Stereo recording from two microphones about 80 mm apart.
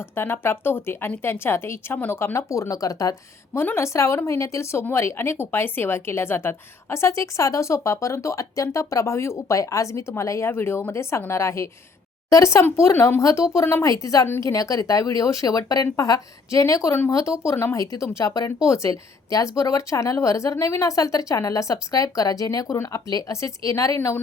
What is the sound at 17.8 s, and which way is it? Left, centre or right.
Speech, left.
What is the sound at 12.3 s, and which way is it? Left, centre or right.
Speech, left.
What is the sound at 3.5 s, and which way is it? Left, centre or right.
Speech, left.